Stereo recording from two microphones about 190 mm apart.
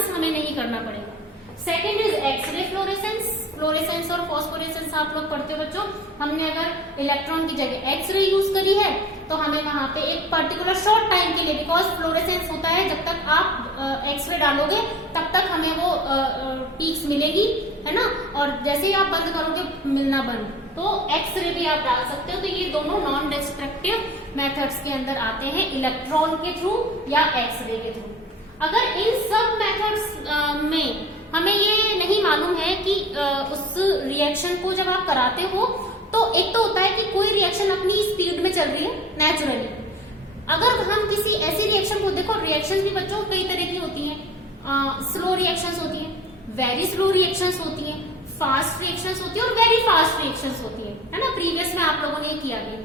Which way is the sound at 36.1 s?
15° left (ahead or behind).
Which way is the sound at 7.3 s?
20° left (ahead or behind).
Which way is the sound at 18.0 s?
20° left (ahead or behind).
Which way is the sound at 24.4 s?
15° left (ahead or behind).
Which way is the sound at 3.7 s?
20° left (ahead or behind).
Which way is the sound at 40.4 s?
15° left (ahead or behind).